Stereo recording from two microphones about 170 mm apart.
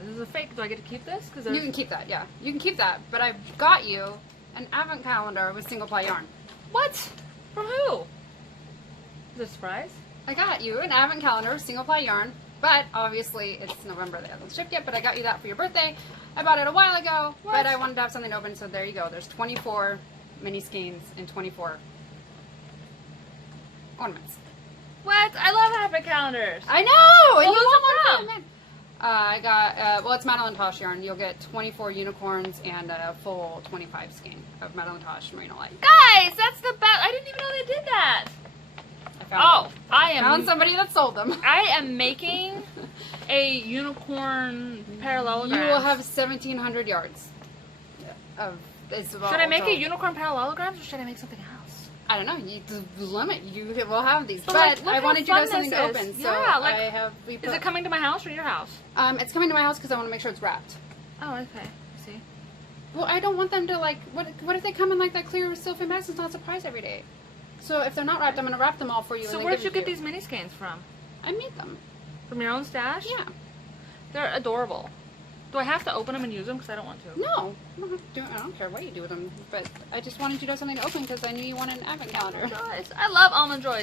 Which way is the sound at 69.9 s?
5° right (ahead or behind).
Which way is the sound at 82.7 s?
10° right (ahead or behind).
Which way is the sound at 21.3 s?
20° left (ahead or behind).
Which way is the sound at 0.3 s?
10° right (ahead or behind).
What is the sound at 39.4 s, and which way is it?
A child's voice, 5° right (ahead or behind).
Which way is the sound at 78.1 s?
25° left (ahead or behind).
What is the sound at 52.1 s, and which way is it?
A woman's voice, 25° left (ahead or behind).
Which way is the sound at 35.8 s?
5° right (ahead or behind).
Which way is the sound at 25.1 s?
5° right (ahead or behind).